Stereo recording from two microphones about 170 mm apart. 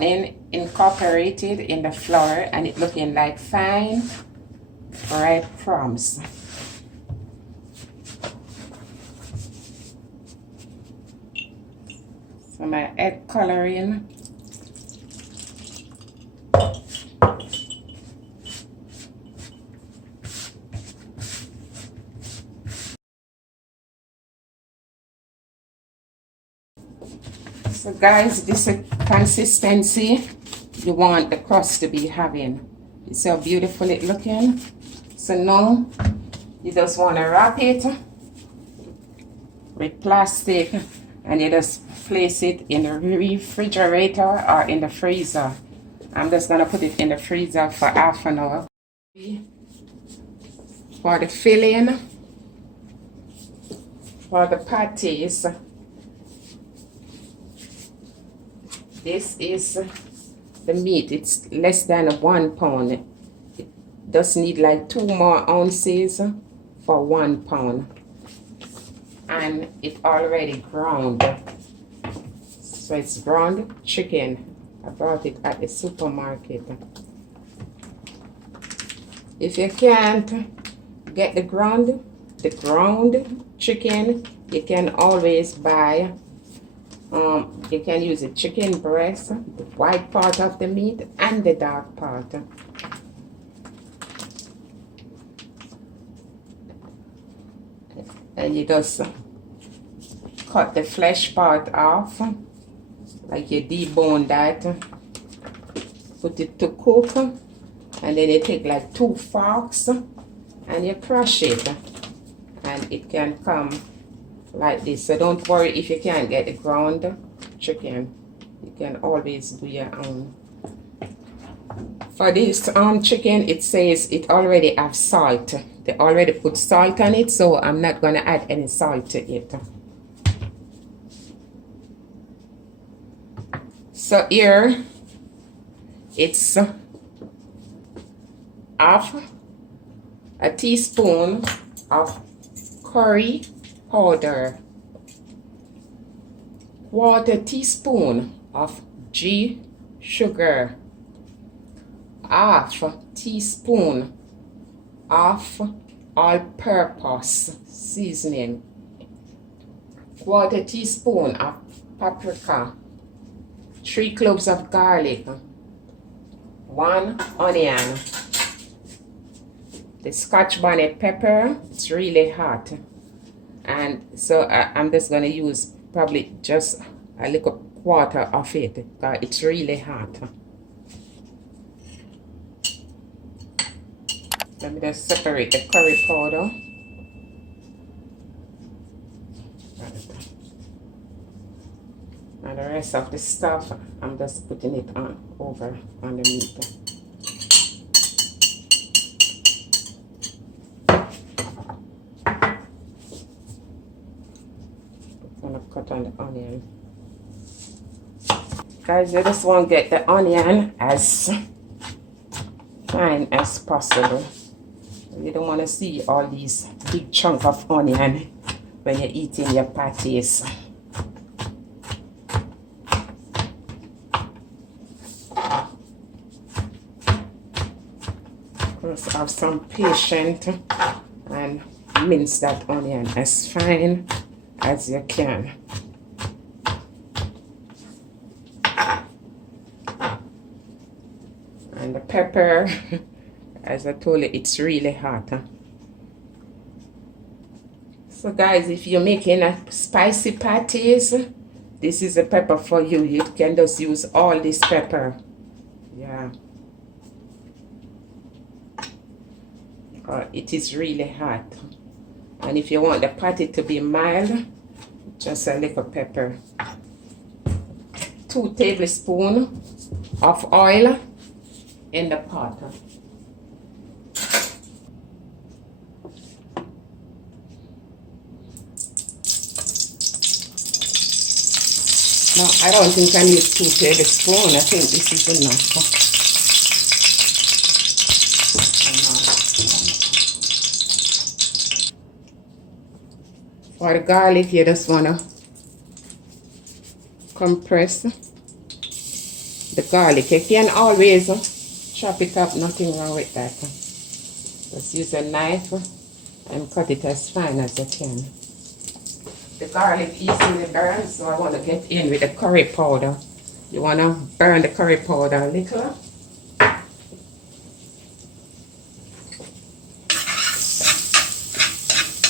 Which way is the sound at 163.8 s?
70° right (ahead or behind).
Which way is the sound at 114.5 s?
65° right (ahead or behind).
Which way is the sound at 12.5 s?
65° right (ahead or behind).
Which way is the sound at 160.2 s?
60° right (ahead or behind).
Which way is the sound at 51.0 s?
70° right (ahead or behind).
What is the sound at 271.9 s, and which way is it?
Speech, 70° right (ahead or behind).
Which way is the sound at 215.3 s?
40° right (ahead or behind).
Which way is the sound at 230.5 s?
60° right (ahead or behind).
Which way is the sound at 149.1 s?
70° right (ahead or behind).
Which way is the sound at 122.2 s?
70° right (ahead or behind).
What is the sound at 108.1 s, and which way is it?
Speech, 60° right (ahead or behind).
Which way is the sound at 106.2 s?
60° right (ahead or behind).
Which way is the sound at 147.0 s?
70° right (ahead or behind).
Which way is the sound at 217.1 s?
40° right (ahead or behind).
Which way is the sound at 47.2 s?
75° right (ahead or behind).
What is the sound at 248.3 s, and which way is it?
Speech, 65° right (ahead or behind).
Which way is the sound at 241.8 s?
60° right (ahead or behind).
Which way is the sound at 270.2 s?
65° right (ahead or behind).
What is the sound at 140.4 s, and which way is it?
Speech, 70° right (ahead or behind).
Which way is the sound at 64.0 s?
60° right (ahead or behind).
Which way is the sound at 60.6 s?
60° right (ahead or behind).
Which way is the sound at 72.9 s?
60° right (ahead or behind).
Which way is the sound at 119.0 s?
60° right (ahead or behind).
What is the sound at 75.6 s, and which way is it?
Speech, 65° right (ahead or behind).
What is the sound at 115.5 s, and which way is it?
Speech, 45° right (ahead or behind).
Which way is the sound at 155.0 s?
70° right (ahead or behind).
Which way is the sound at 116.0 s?
60° right (ahead or behind).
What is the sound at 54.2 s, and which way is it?
A woman's voice, 60° right (ahead or behind).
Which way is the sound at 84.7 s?
85° right.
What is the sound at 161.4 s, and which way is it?
Speech, 60° right (ahead or behind).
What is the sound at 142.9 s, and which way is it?
Speech, 70° right (ahead or behind).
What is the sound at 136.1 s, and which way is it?
Speech, 75° right (ahead or behind).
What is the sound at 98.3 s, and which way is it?
Speech, 60° right (ahead or behind).